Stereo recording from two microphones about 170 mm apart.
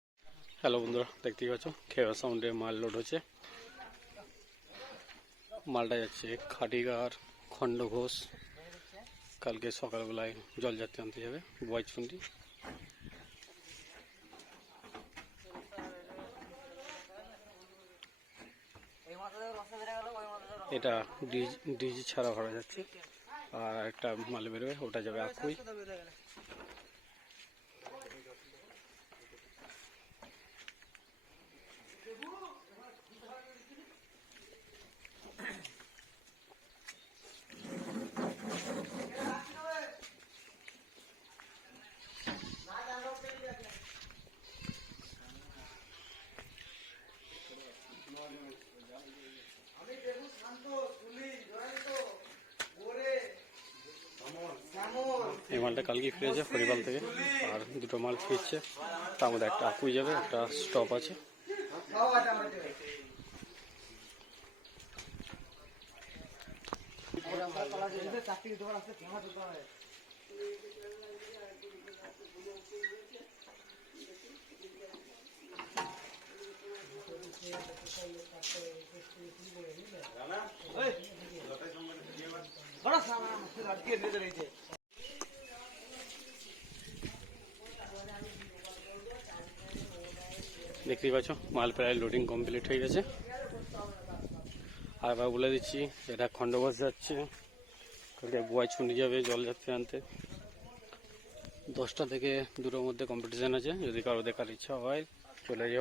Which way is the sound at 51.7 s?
25° left (ahead or behind).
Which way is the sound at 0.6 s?
Centre (ahead or behind).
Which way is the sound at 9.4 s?
Centre (ahead or behind).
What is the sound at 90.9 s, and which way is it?
Speech, 5° right (ahead or behind).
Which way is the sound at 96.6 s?
15° left (ahead or behind).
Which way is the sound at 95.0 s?
Centre (ahead or behind).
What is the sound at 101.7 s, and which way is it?
Speech, centre (ahead or behind).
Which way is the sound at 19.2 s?
5° right (ahead or behind).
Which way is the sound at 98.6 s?
Centre (ahead or behind).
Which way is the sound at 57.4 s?
5° left (ahead or behind).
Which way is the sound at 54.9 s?
15° left (ahead or behind).